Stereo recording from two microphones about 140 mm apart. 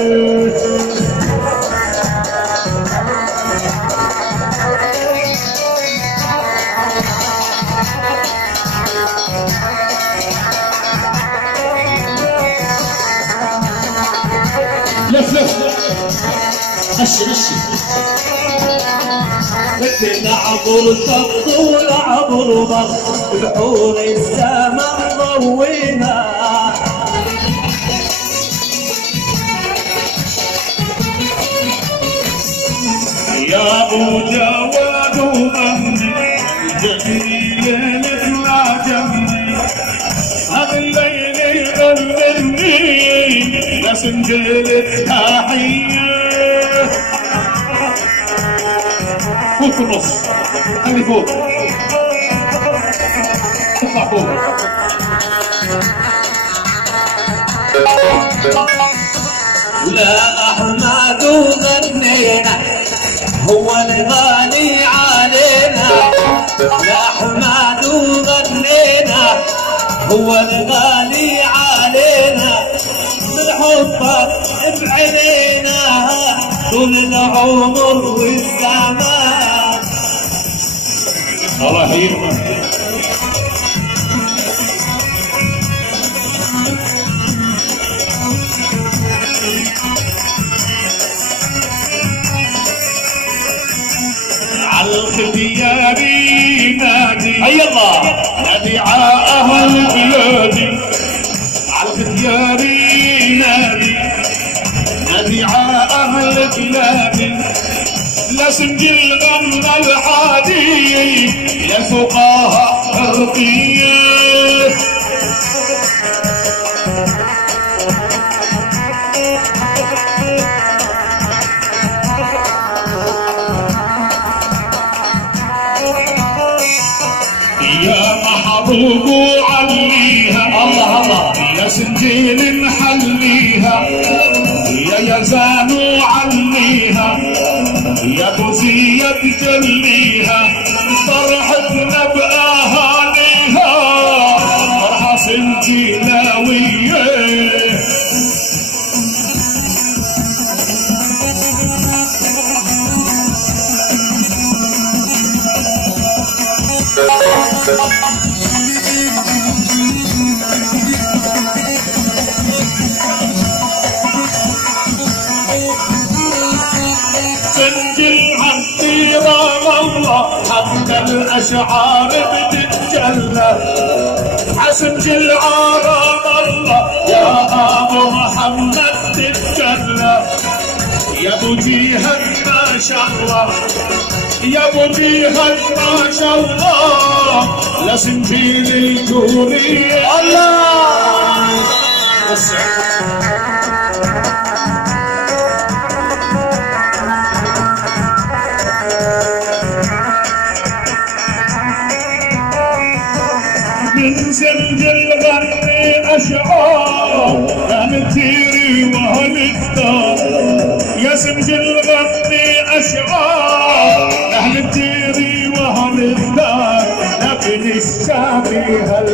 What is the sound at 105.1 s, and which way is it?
Music, 55° left (ahead or behind).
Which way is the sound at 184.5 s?
45° left (ahead or behind).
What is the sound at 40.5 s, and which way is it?
Music, 50° left (ahead or behind).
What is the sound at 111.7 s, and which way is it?
Speech, 65° left (ahead or behind).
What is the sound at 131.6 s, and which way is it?
Music, 45° left (ahead or behind).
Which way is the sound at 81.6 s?
55° left (ahead or behind).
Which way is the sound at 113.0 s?
60° left (ahead or behind).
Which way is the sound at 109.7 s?
65° left (ahead or behind).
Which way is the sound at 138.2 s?
55° left (ahead or behind).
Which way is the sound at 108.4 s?
60° left (ahead or behind).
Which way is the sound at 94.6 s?
60° left (ahead or behind).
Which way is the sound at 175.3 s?
55° left (ahead or behind).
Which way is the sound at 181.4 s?
45° left (ahead or behind).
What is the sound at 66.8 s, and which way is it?
Music, 45° left (ahead or behind).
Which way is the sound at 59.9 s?
45° left (ahead or behind).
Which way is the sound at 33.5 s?
50° left (ahead or behind).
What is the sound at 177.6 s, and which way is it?
Music, 50° left (ahead or behind).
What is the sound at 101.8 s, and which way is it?
Music, 55° left (ahead or behind).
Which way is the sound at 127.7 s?
50° left (ahead or behind).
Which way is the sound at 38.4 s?
50° left (ahead or behind).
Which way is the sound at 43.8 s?
55° left (ahead or behind).